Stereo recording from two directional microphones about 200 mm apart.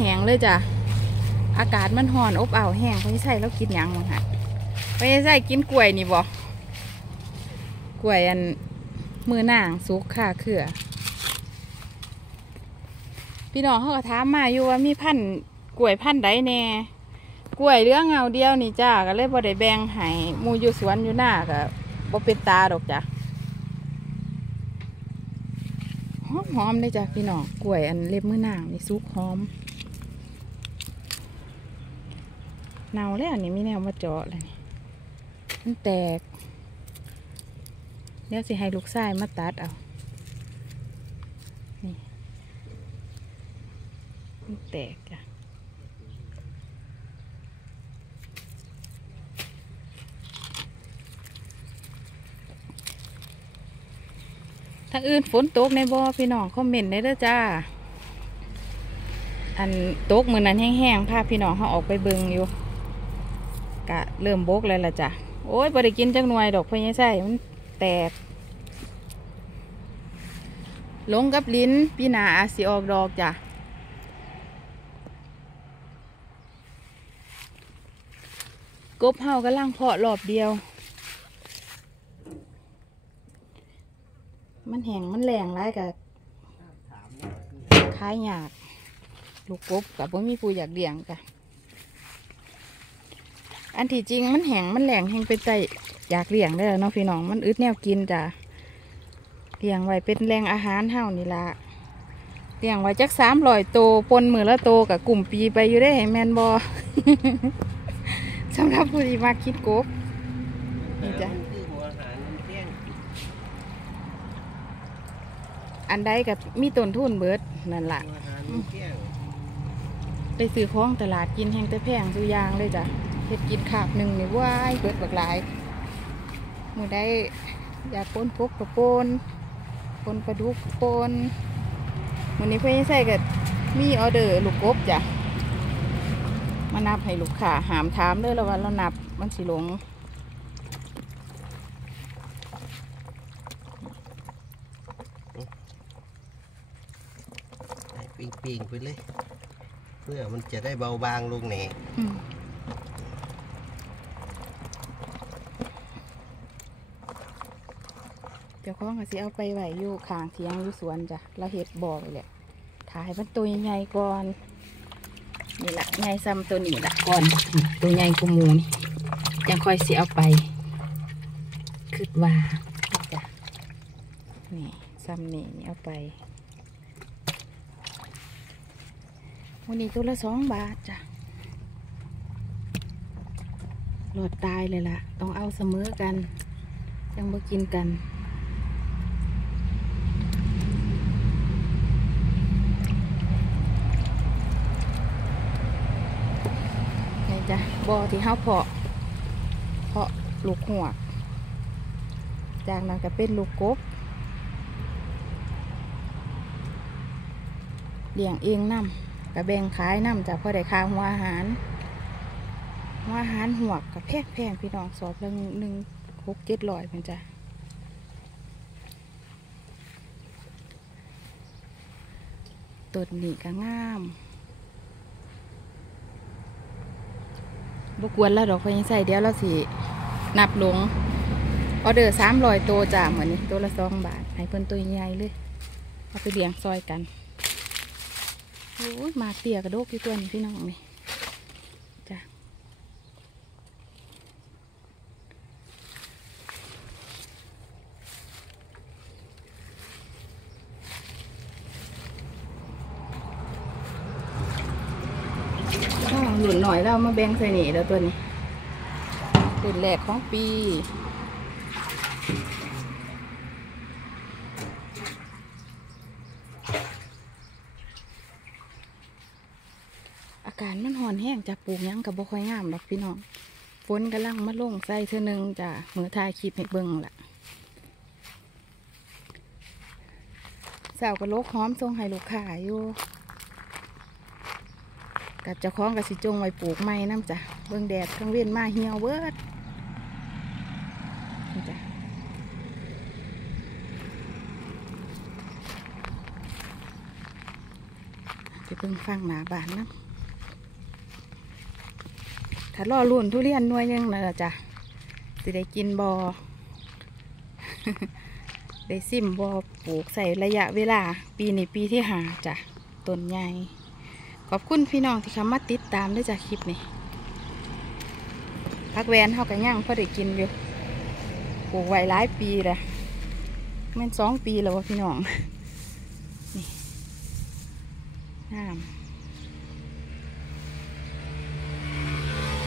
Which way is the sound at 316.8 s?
35° left (ahead or behind).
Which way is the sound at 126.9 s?
20° right (ahead or behind).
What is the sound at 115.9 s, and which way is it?
Speech, 10° right (ahead or behind).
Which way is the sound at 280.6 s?
5° right (ahead or behind).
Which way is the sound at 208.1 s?
20° right (ahead or behind).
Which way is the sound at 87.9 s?
10° right (ahead or behind).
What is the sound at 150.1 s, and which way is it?
Speech, 5° left (ahead or behind).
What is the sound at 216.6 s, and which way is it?
Speech, 10° right (ahead or behind).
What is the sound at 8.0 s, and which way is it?
Speech, 15° right (ahead or behind).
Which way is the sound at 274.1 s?
5° right (ahead or behind).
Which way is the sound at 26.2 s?
15° right (ahead or behind).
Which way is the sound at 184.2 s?
5° right (ahead or behind).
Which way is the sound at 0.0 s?
20° right (ahead or behind).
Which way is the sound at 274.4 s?
25° right (ahead or behind).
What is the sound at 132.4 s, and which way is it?
Speech, 15° right (ahead or behind).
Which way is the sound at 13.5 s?
20° right (ahead or behind).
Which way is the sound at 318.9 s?
10° right (ahead or behind).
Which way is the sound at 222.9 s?
15° right (ahead or behind).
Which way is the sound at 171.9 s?
Centre (ahead or behind).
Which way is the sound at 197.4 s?
15° right (ahead or behind).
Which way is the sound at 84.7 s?
5° right (ahead or behind).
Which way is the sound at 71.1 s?
15° right (ahead or behind).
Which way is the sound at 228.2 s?
25° right (ahead or behind).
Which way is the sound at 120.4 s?
30° right (ahead or behind).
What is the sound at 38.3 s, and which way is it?
Speech, 5° right (ahead or behind).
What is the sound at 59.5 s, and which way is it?
Speech, 10° right (ahead or behind).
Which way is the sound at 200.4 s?
15° right (ahead or behind).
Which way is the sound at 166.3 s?
Centre (ahead or behind).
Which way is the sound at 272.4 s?
5° right (ahead or behind).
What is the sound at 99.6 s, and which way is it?
Speech, 10° right (ahead or behind).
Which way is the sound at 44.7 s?
5° right (ahead or behind).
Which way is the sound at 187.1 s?
15° right (ahead or behind).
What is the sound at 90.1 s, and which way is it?
Speech, 20° right (ahead or behind).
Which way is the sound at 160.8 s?
15° right (ahead or behind).